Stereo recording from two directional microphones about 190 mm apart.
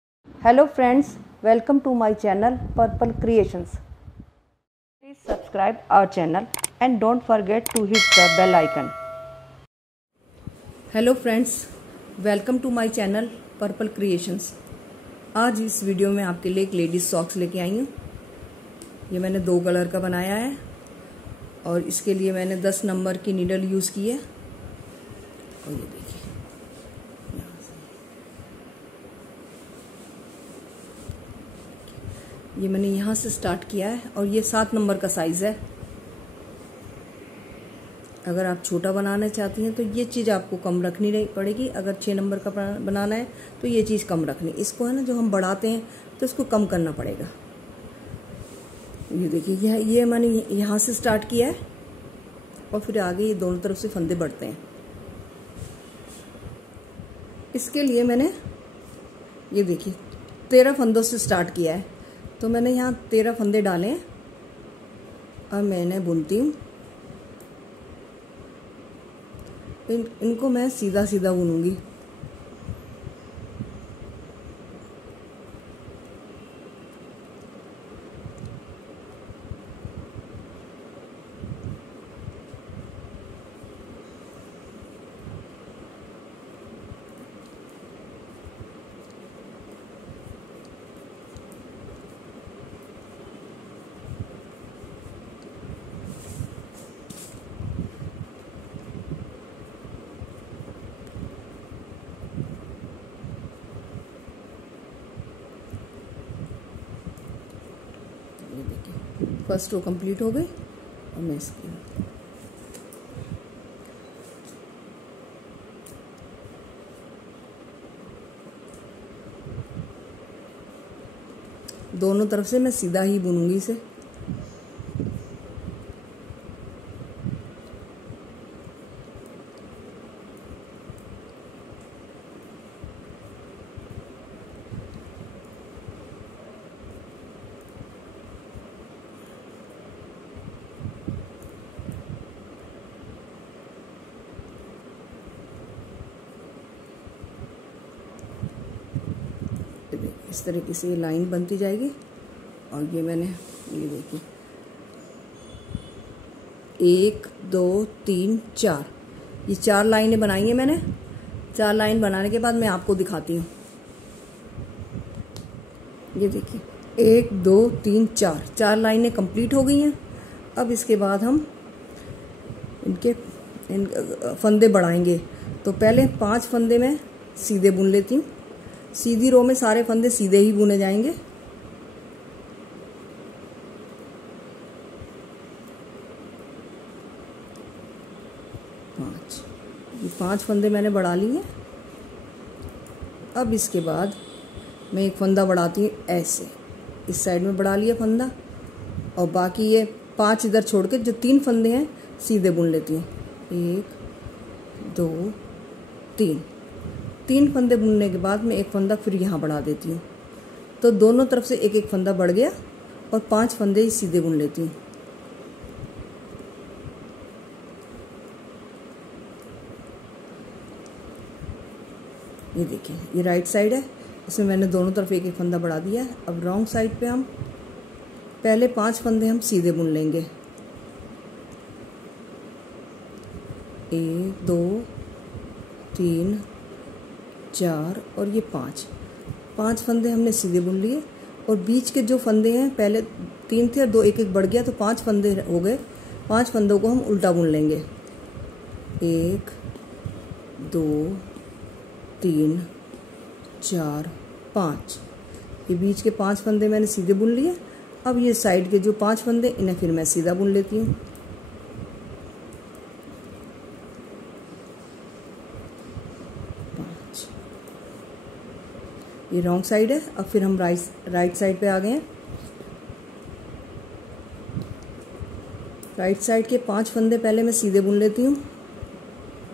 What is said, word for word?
Hello friends, welcome to my channel Purple Creations. Please subscribe our channel and don't forget to hit the bell icon. Hello friends, welcome to my channel Purple Creations. आज इस video में आपके लिए एक ladies socks लेके आई हूँ। ये मैंने दो कलर का बनाया है और इसके लिए मैंने दस नंबर की नीडल यूज़ की है। और ये देखिए, ये मैंने यहाँ से स्टार्ट किया है और ये सात नंबर का साइज़ है। अगर आप छोटा बनाना चाहती हैं तो ये चीज़ आपको कम रखनी पड़ेगी। अगर छः नंबर का बनाना है तो ये चीज़ कम रखनी। इसको है ना, जो हम बढ़ाते हैं तो इसको कम करना पड़ेगा। ये देखिए, यह ये मैंने यहाँ से स्टार्ट किया है और फिर आगे ये दोनों तरफ से फंदे बढ़ते हैं। इसके लिए मैंने ये देखिए तेरह फंदों से स्टार्ट किया है। तो मैंने यहाँ तेरह फंदे डाले हैं और मैंने बुनती हूँ। इन, इनको मैं सीधा सीधा बुनूंगी। फर्स्ट रो कंप्लीट हो गई और मैं इसकी दोनों तरफ से मैं सीधा ही बुनूंगी इसे। इस तरीके से ये लाइन बनती जाएगी। और ये मैंने ये देखिए एक दो तीन चार, ये चार लाइनें बनाई हैं मैंने। चार लाइन बनाने के बाद मैं आपको दिखाती हूँ। ये देखिए एक दो तीन चार, चार लाइनें कंप्लीट हो गई हैं। अब इसके बाद हम इनके इन फंदे बढ़ाएंगे। तो पहले पांच फंदे मैं सीधे बुन लेती हूँ। सीधी रो में सारे फंदे सीधे ही बुने जाएंगे। पांच, ये पांच फंदे मैंने बढ़ा लिए। अब इसके बाद मैं एक फंदा बढ़ाती हूँ ऐसे, इस साइड में बढ़ा लिया फंदा और बाकी ये पांच इधर छोड़ के जो तीन फंदे हैं सीधे बुन लेती हूँ। एक दो तीन, तीन फंदे बुनने के बाद मैं एक फंदा फिर यहाँ बढ़ा देती हूँ। तो दोनों तरफ से एक एक फंदा बढ़ गया और पांच फंदे ही सीधे बुन लेती हूँ। ये देखिए, ये राइट साइड है, इसमें मैंने दोनों तरफ एक एक फंदा बढ़ा दिया है। अब रॉन्ग साइड पे हम पहले पांच फंदे हम सीधे बुन लेंगे। एक दो तीन चार और ये पांच, पांच फंदे हमने सीधे बुन लिए। और बीच के जो फंदे हैं, पहले तीन थे और दो एक एक बढ़ गया तो पांच फंदे हो गए। पांच फंदों को हम उल्टा बुन लेंगे। एक दो तीन चार पाँच, ये बीच के पांच फंदे मैंने सीधे बुन लिए। अब ये साइड के जो पांच फंदे इन्हें फिर मैं सीधा बुन लेती हूँ। ये रॉन्ग साइड है। अब फिर हम राइट राइट साइड पे आ गए हैं। राइट साइड के पांच फंदे पहले मैं सीधे बुन लेती हूँ।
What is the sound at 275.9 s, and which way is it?
A woman's voice, 20° left (ahead or behind).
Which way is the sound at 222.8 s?
20° left (ahead or behind).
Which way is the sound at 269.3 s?
15° left (ahead or behind).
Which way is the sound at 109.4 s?
15° left (ahead or behind).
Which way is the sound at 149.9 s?
20° left (ahead or behind).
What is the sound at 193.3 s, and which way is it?
A woman's voice, 20° left (ahead or behind).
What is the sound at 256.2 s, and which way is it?
A woman's voice, 20° left (ahead or behind).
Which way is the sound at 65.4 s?
15° left (ahead or behind).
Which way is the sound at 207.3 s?
20° left (ahead or behind).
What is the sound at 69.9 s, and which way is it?
A woman's voice, 15° left (ahead or behind).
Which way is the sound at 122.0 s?
15° left (ahead or behind).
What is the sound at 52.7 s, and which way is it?
A woman's voice, 15° left (ahead or behind).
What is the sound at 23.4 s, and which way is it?
Speech, 5° left (ahead or behind).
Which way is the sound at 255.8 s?
20° left (ahead or behind).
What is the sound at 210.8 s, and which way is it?
A woman's voice, 20° left (ahead or behind).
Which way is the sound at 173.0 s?
20° left (ahead or behind).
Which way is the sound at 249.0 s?
20° left (ahead or behind).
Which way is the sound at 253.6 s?
20° left (ahead or behind).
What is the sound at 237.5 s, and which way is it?
A woman's voice, 20° left (ahead or behind).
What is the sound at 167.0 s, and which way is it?
A woman's voice, 15° left (ahead or behind).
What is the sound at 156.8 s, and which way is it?
A woman's voice, 20° left (ahead or behind).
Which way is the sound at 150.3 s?
15° left (ahead or behind).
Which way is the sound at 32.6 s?
5° left (ahead or behind).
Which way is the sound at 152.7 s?
5° left (ahead or behind).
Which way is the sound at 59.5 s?
20° left (ahead or behind).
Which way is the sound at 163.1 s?
10° left (ahead or behind).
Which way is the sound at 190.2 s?
15° left (ahead or behind).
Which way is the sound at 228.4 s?
20° left (ahead or behind).